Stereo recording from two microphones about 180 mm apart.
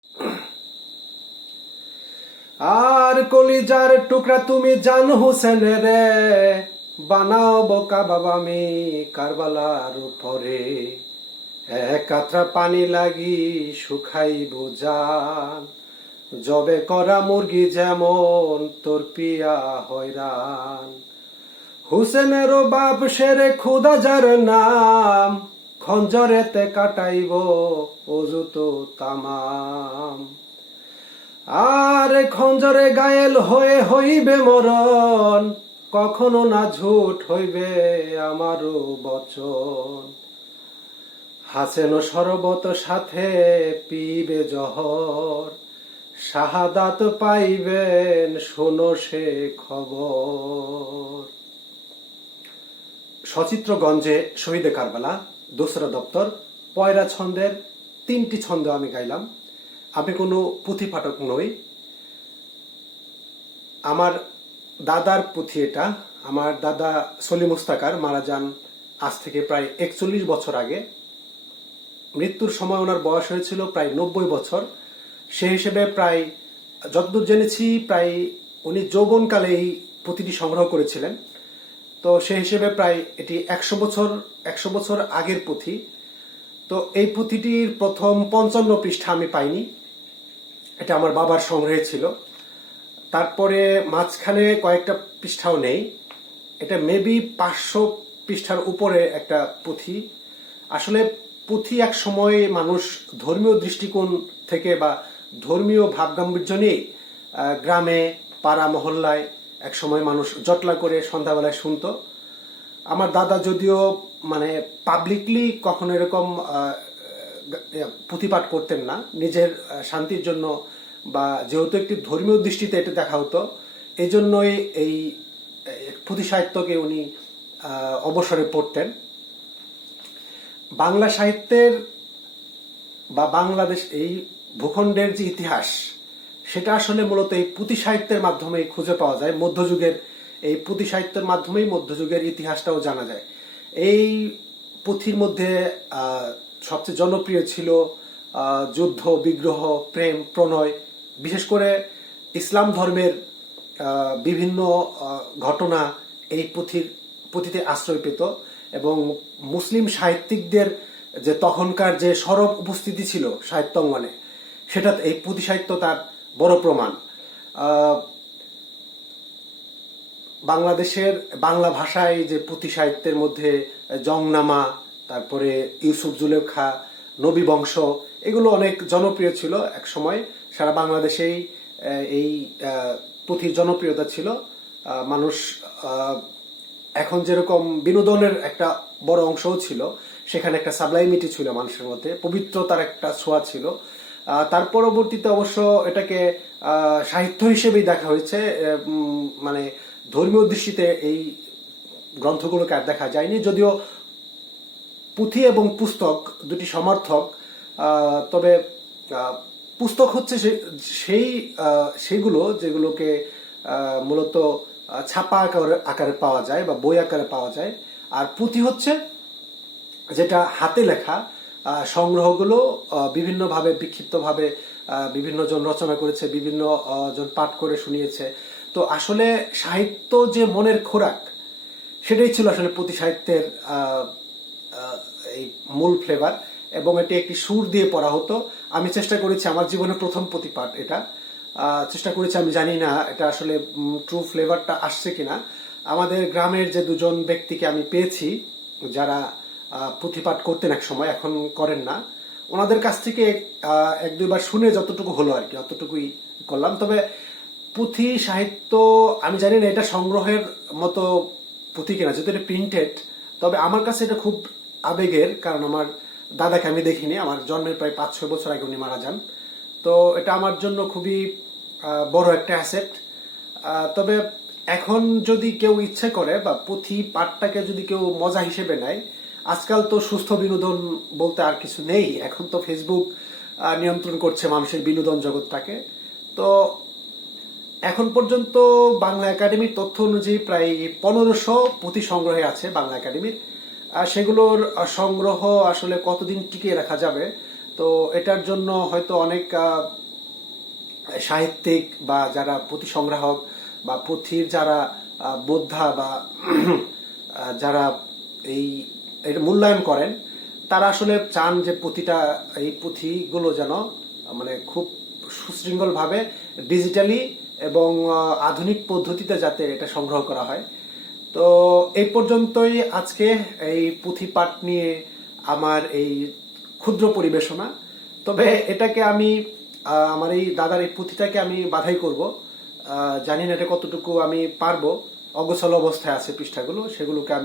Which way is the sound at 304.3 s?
15° right (ahead or behind).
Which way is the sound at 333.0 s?
10° right (ahead or behind).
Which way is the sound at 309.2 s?
15° right (ahead or behind).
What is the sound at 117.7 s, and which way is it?
Speech, 15° right (ahead or behind).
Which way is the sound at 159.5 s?
10° right (ahead or behind).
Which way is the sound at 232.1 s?
10° right (ahead or behind).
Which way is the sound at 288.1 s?
10° right (ahead or behind).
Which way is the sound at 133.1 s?
15° right (ahead or behind).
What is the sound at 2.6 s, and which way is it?
Music, 10° right (ahead or behind).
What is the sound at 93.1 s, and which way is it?
Speech, 10° right (ahead or behind).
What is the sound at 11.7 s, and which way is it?
Music, 10° right (ahead or behind).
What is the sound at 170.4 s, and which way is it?
Speech, 15° right (ahead or behind).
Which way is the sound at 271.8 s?
10° right (ahead or behind).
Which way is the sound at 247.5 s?
10° right (ahead or behind).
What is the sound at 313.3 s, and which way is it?
Speech, 10° right (ahead or behind).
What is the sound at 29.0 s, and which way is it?
Speech, 10° right (ahead or behind).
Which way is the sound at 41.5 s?
10° right (ahead or behind).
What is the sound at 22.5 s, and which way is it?
Speech, 10° right (ahead or behind).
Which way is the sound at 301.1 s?
10° right (ahead or behind).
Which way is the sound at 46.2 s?
10° right (ahead or behind).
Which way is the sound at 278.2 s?
15° right (ahead or behind).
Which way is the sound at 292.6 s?
15° right (ahead or behind).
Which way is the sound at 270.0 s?
10° right (ahead or behind).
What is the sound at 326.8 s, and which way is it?
Speech, 10° right (ahead or behind).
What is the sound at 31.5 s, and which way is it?
Speech, 10° right (ahead or behind).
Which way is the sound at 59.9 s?
15° right (ahead or behind).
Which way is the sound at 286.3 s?
10° right (ahead or behind).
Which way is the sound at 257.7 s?
10° right (ahead or behind).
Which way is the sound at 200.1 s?
15° right (ahead or behind).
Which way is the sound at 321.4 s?
10° right (ahead or behind).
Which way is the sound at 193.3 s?
15° right (ahead or behind).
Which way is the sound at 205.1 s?
10° right (ahead or behind).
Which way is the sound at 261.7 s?
15° right (ahead or behind).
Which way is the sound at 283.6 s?
10° right (ahead or behind).